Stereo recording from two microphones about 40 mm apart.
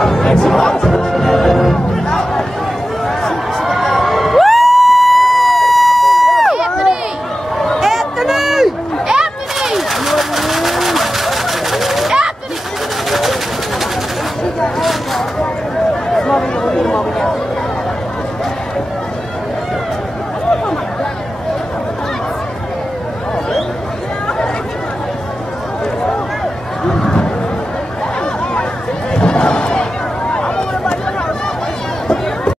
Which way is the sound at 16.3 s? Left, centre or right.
Centre.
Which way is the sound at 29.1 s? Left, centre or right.
Left.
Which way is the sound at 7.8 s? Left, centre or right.
Centre.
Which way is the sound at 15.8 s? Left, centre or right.
Centre.